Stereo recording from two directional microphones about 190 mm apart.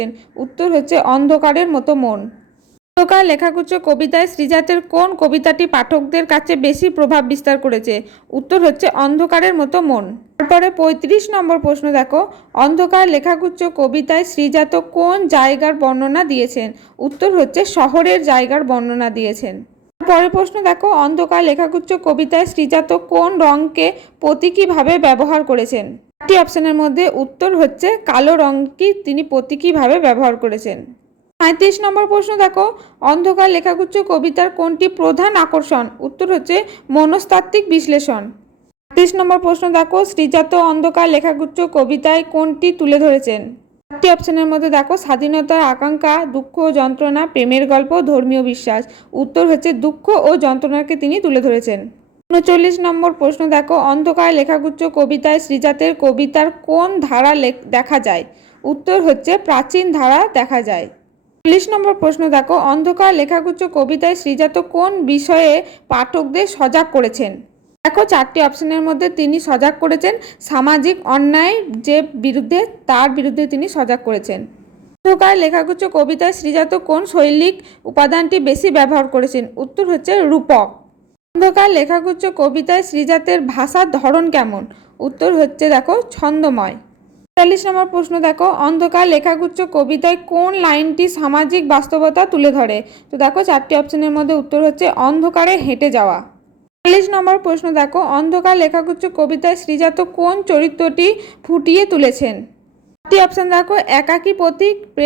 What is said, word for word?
উত্তর হচ্ছে অন্ধকারের মতো মন। অন্ধকার লেখাগুচ্ছ কবিতায় শ্রীজাতের কোন কবিতাটি পাঠকদের কাছে বেশি প্রভাব বিস্তার করেছে? উত্তর হচ্ছে অন্ধকারের মতো মন। তারপরে পঁয়ত্রিশ নম্বর প্রশ্ন দেখো, অন্ধকার লেখাগুচ্ছ কবিতায় শ্রীজাত কোন জায়গার বর্ণনা দিয়েছেন? উত্তর হচ্ছে শহরের জায়গার বর্ণনা দিয়েছেন। পরের প্রশ্ন দেখো, অন্ধকার লেখাগুচ্ছ কবিতায় শ্রীজাত কোন রঙকে প্রতীকীভাবে ব্যবহার করেছেন? চারটি অপশনের মধ্যে উত্তর হচ্ছে কালো রঙকে তিনি প্রতীকীভাবে ব্যবহার করেছেন। সাঁইত্রিশ নম্বর প্রশ্ন দেখো, অন্ধকার লেখাগুচ্ছ কবিতার কোনটি প্রধান আকর্ষণ? উত্তর হচ্ছে মনস্তাত্ত্বিক বিশ্লেষণ। আটত্রিশ নম্বর প্রশ্ন দেখো, শ্রীজাত অন্ধকার লেখাগুচ্ছ কবিতায় কোনটি তুলে ধরেছেন? চারটি অপশনের মধ্যে দেখো স্বাধীনতার আকাঙ্ক্ষা, দুঃখ ও যন্ত্রণা, প্রেমের গল্প, ধর্মীয় বিশ্বাস। উত্তর হচ্ছে দুঃখ ও যন্ত্রণাকে তিনি তুলে ধরেছেন। উনচল্লিশ নম্বর প্রশ্ন দেখো, অন্ধকার লেখাগুচ্ছ কবিতায় শ্রীজাতের কবিতার কোন ধারা দেখা যায়? উত্তর হচ্ছে প্রাচীন ধারা দেখা যায়। চল্লিশ নম্বর প্রশ্ন দেখো, অন্ধকার লেখাগুচ্ছ কবিতায় শ্রীজাত কোন বিষয়ে পাঠকদের সজাগ করেছেন? দেখো চারটি অপশনের মধ্যে তিনি সজাগ করেছেন সামাজিক অন্যায় যে বিরুদ্ধে, তার বিরুদ্ধে তিনি সজাগ করেছেন। অন্ধকার লেখাগুচ্ছ কবিতায় শ্রীজাত কোন শৈলিক উপাদানটি বেশি ব্যবহার করেছেন? উত্তর হচ্ছে রূপক। অন্ধকার লেখাগুচ্ছ কবিতায় শ্রীজাতের ভাষার ধরন কেমন? উত্তর হচ্ছে দেখো ছন্দময়। চল্লিশ নম্বর প্রশ্ন দেখো, অন্ধকার লেখাগুচ্ছ কবিতায় কোন লাইনটি সামাজিক বাস্তবতা তুলে ধরে? তো দেখো চারটি অপশনের মধ্যে উত্তর হচ্ছে অন্ধকারে হেঁটে যাওয়া। চল্লিশ নম্বর প্রশ্ন দেখো, অন্ধকার লেখাগুচ্ছ কবিতায় শ্রীজাত কোন চরিত্রটি ফুটিয়ে তুলেছেন? চারটি অপশন দেখো একাকী প্রতীক,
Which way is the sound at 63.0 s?
30° right (ahead or behind).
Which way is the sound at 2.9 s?
40° right (ahead or behind).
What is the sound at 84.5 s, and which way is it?
Speech, 25° right (ahead or behind).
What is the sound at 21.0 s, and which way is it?
Speech, 30° right (ahead or behind).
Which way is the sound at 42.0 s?
30° right (ahead or behind).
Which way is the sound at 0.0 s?
30° right (ahead or behind).